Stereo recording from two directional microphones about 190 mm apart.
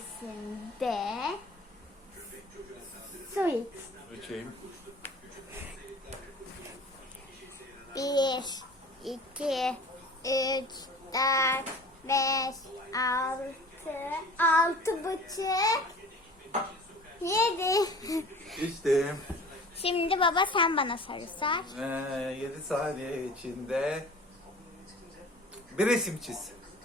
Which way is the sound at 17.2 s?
15° left (ahead or behind).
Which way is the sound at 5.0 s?
10° left (ahead or behind).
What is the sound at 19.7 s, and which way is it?
A woman's voice, 30° left (ahead or behind).